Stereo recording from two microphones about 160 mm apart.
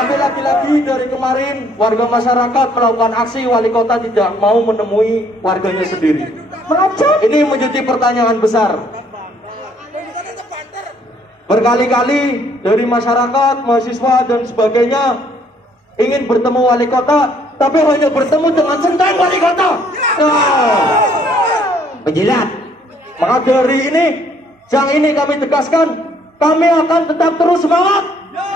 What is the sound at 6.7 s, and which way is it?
A man's voice, 25° left (ahead or behind).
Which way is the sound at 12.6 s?
30° left (ahead or behind).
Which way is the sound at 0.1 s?
25° left (ahead or behind).